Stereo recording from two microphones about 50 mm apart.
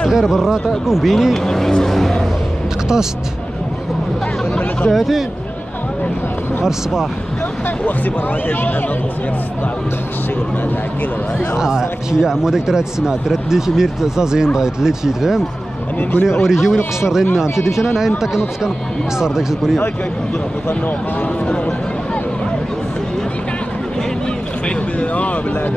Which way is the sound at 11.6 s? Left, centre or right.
Centre.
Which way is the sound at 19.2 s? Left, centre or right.
Centre.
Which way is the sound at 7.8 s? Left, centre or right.
Left.